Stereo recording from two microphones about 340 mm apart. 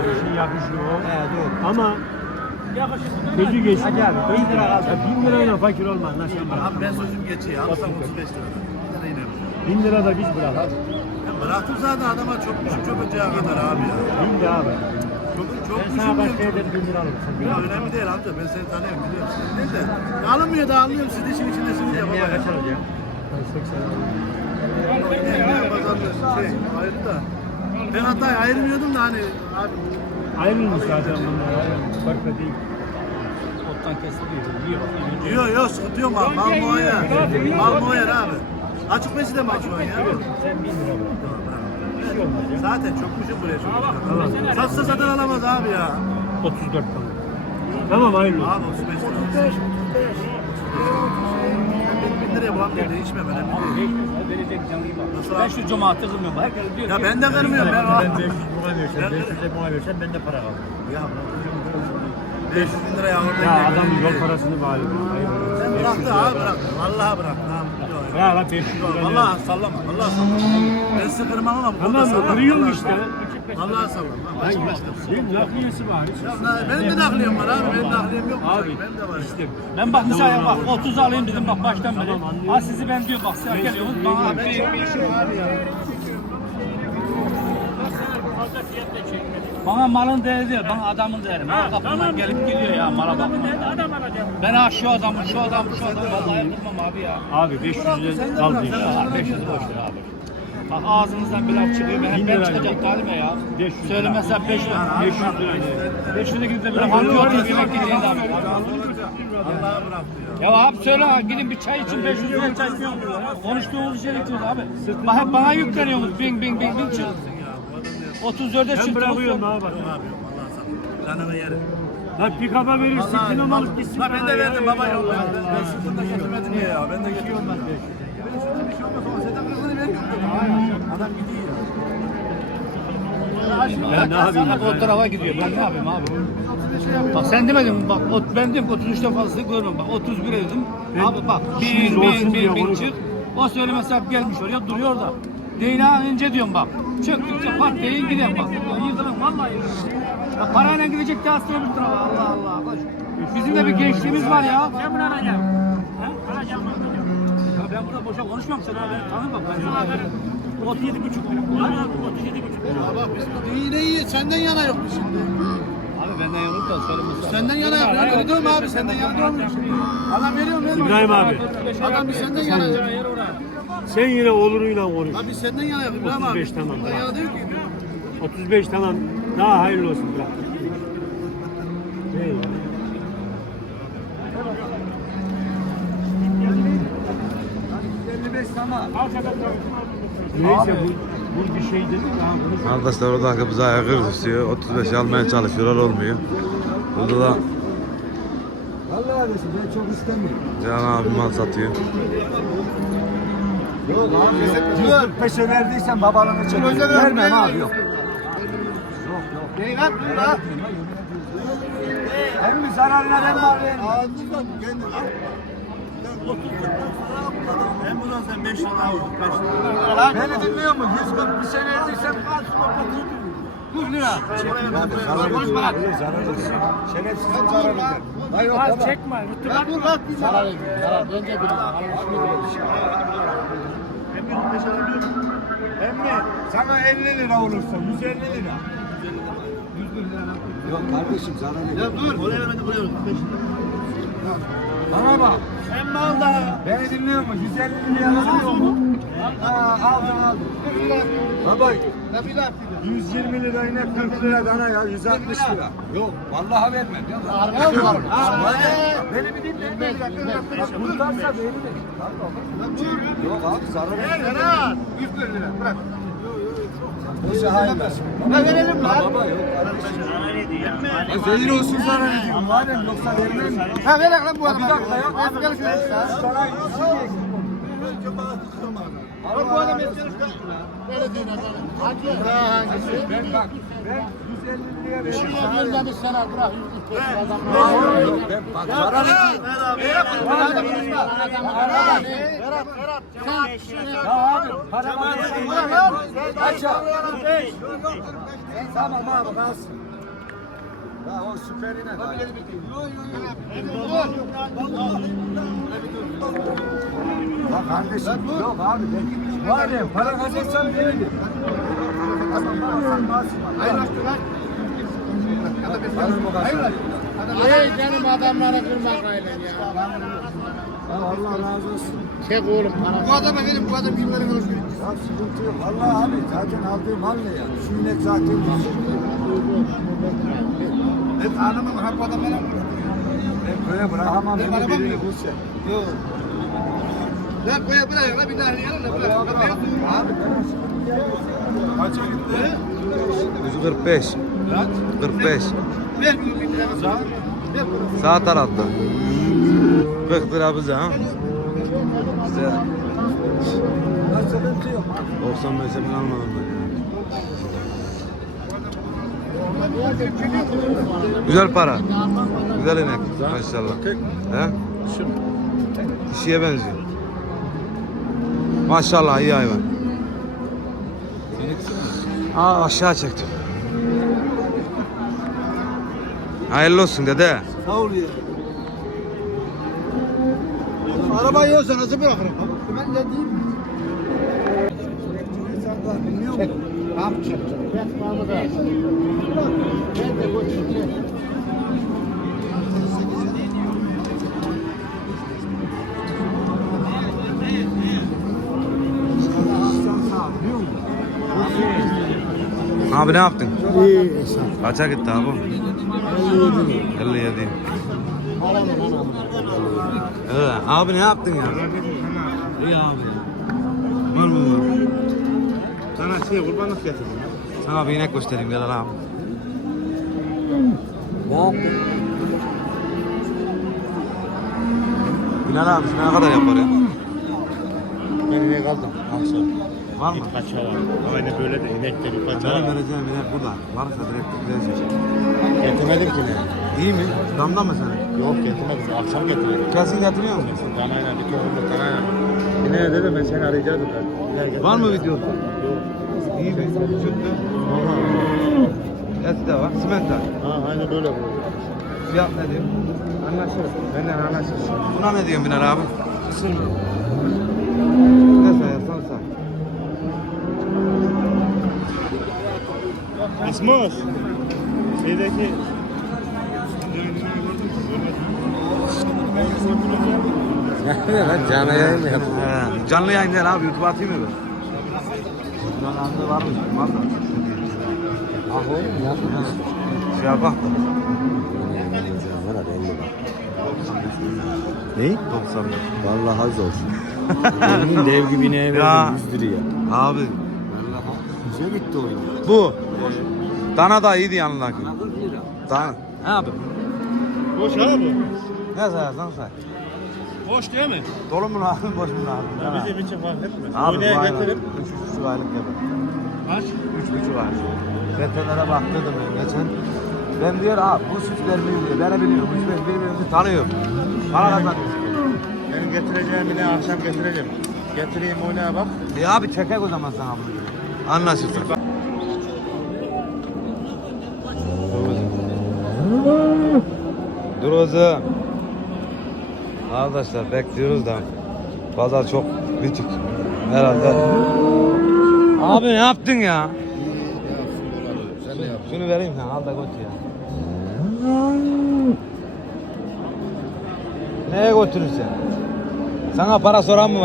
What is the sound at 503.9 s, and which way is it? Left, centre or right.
A man's voice, centre.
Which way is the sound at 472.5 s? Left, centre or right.
Centre.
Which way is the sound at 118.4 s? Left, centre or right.
Centre.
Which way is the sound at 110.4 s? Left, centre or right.
Right.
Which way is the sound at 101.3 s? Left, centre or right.
Right.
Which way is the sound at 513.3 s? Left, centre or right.
Centre.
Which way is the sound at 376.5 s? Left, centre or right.
Centre.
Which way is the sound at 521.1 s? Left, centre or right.
Centre.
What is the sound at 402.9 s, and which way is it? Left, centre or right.
Speech, centre.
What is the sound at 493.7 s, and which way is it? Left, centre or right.
A man's voice, centre.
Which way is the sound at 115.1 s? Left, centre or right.
Centre.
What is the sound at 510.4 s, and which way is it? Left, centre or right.
Speech, centre.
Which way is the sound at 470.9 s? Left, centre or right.
Centre.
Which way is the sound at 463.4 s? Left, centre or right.
Right.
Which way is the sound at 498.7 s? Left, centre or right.
Centre.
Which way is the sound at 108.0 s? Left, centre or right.
Right.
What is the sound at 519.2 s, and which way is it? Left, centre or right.
Speech, centre.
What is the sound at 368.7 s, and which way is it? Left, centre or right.
Speech, centre.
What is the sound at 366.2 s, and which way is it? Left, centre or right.
Speech, centre.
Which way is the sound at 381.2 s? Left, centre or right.
Centre.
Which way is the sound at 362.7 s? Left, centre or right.
Centre.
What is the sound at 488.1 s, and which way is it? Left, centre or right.
A man's voice, right.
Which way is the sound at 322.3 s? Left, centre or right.
Right.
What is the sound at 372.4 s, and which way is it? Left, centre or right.
Speech, centre.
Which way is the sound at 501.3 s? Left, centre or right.
Centre.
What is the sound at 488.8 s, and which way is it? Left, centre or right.
A man's voice, centre.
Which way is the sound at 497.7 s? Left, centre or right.
Right.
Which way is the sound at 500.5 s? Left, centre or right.
Right.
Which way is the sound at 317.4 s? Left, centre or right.
Right.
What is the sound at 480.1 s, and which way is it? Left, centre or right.
Speech, centre.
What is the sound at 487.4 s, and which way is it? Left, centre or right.
Speech, centre.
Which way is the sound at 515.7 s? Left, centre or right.
Centre.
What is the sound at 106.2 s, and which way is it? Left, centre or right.
A man's voice, centre.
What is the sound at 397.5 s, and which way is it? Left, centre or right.
Vehicle, centre.